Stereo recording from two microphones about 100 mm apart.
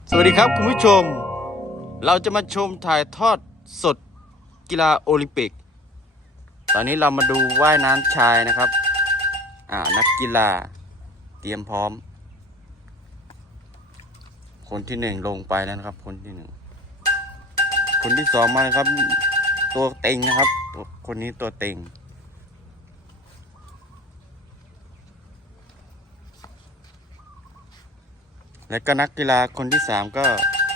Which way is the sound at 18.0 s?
30° right (ahead or behind).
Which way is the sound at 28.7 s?
30° right (ahead or behind).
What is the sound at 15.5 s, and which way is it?
Speech, 30° right (ahead or behind).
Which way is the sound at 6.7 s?
20° right (ahead or behind).